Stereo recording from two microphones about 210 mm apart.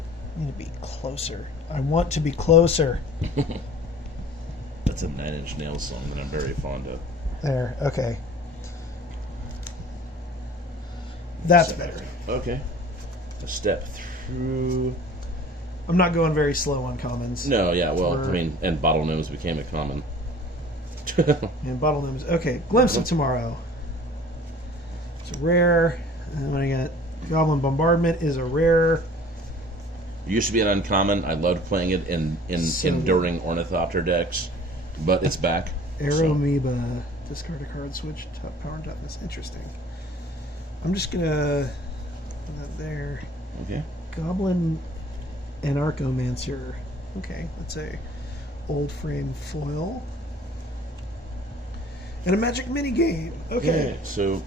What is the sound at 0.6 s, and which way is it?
Speech, 30° left (ahead or behind).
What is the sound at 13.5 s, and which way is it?
Speech, 40° right (ahead or behind).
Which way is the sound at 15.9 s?
45° left (ahead or behind).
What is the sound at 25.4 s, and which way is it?
Speech, 50° left (ahead or behind).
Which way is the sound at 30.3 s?
40° right (ahead or behind).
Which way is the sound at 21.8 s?
45° left (ahead or behind).